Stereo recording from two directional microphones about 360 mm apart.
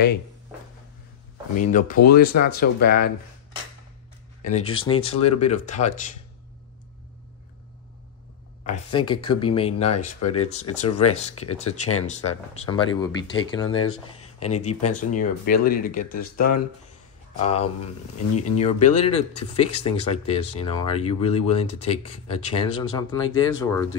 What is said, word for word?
Hey, I mean, the pool is not so bad, and it just needs a little bit of touch. I think it could be made nice, but it's it's a risk. It's a chance that somebody will be taking on this, and it depends on your ability to get this done, um, and, you, and your ability to, to fix things like this. You know, are you really willing to take a chance on something like this, or do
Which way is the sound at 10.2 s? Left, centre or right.
Left.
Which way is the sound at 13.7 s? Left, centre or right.
Left.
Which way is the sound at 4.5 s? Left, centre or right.
Centre.